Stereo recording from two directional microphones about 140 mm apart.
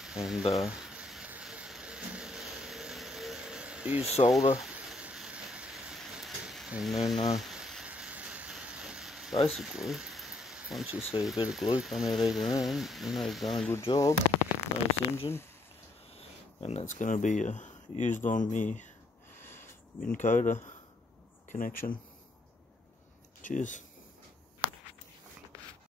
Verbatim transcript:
and uh, use solder, and then uh, basically once you see a bit of glue come out either end, you know you've done a good job, no singeing, and that's going to be uh, used on me Minn Kota connection. Cheers.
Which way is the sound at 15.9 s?
45° left (ahead or behind).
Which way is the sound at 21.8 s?
45° left (ahead or behind).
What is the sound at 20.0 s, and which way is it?
Speech, 65° left (ahead or behind).